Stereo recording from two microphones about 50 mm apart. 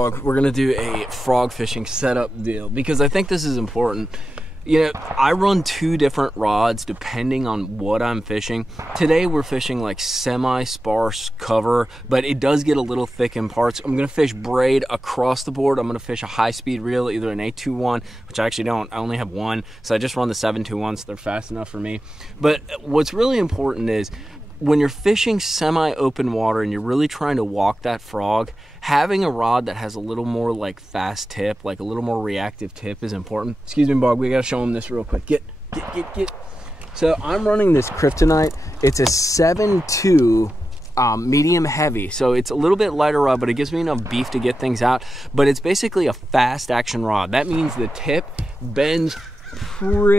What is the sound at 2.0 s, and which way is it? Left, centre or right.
Speech, centre.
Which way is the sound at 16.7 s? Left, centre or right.
Centre.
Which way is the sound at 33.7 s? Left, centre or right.
Centre.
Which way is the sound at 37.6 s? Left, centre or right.
Left.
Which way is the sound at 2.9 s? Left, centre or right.
Centre.